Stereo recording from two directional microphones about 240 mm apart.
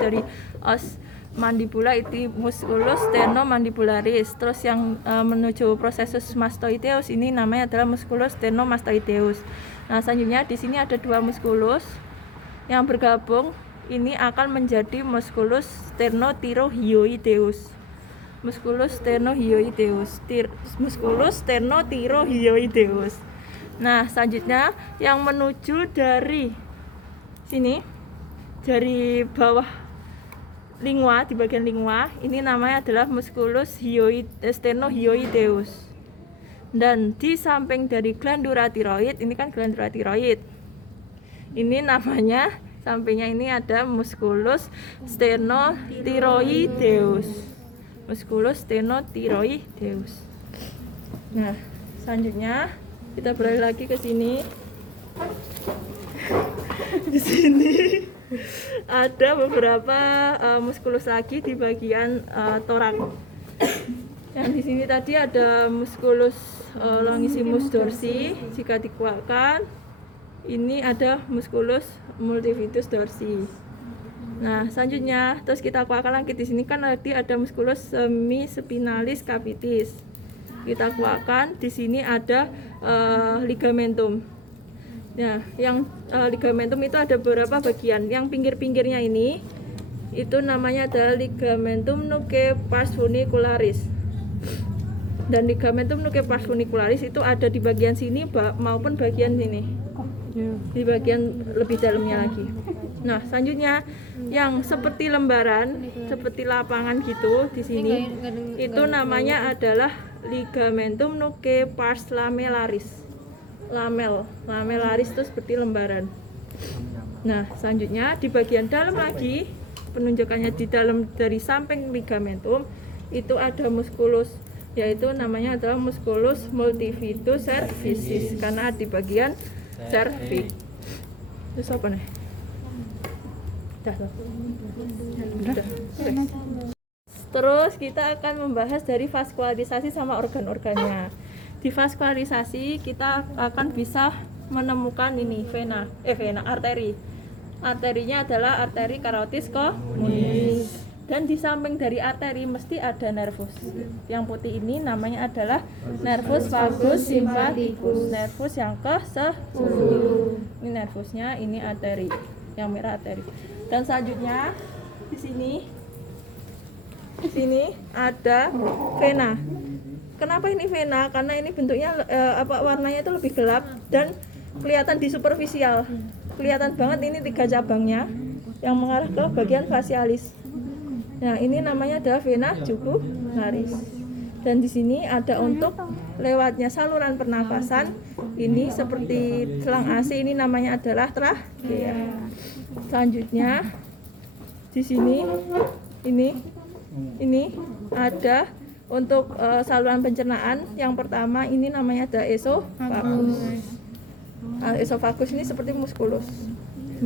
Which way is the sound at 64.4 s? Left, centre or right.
Left.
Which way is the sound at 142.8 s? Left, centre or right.
Centre.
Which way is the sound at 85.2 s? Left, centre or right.
Left.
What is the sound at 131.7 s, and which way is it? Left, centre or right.
A woman's voice, left.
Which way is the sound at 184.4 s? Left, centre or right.
Left.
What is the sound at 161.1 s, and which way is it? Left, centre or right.
A woman's voice, left.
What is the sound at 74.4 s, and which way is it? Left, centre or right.
A woman's voice, left.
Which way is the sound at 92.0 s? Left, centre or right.
Left.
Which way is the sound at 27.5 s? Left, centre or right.
Left.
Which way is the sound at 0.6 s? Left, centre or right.
Left.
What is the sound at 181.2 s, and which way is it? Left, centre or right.
A woman's voice, left.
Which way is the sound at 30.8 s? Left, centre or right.
Left.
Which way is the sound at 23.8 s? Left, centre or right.
Left.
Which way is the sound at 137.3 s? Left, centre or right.
Left.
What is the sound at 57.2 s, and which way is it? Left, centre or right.
A woman's voice, left.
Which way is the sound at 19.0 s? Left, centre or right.
Left.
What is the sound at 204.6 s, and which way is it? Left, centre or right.
A woman's voice, left.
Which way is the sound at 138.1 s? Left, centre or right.
Left.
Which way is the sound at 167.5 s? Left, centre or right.
Left.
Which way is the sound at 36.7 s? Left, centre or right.
Left.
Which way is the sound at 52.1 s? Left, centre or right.
Left.